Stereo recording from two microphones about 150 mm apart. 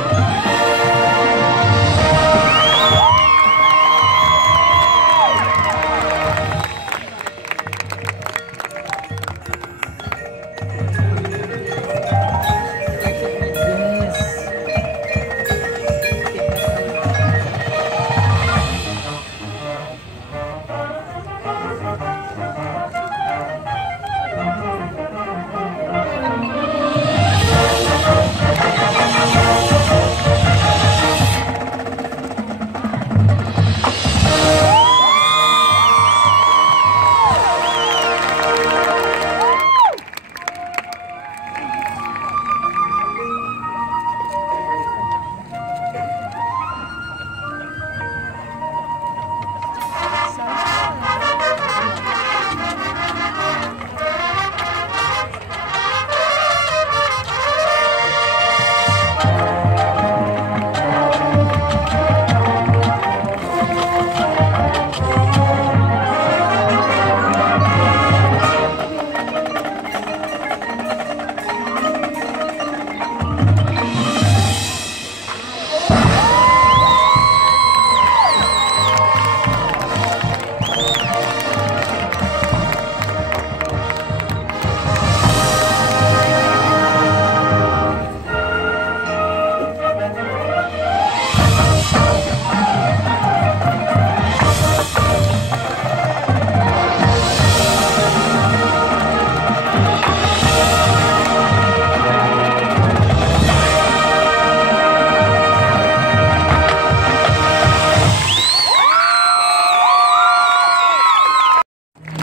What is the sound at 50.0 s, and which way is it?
Music, 20° right (ahead or behind).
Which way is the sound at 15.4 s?
30° right (ahead or behind).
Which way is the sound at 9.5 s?
40° right (ahead or behind).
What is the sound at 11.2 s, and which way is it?
Music, 20° right (ahead or behind).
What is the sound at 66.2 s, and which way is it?
Music, 20° right (ahead or behind).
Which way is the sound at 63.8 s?
5° right (ahead or behind).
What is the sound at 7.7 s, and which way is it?
Music, 40° right (ahead or behind).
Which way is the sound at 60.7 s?
5° right (ahead or behind).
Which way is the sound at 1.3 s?
25° right (ahead or behind).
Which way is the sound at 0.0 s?
10° right (ahead or behind).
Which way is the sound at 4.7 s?
30° right (ahead or behind).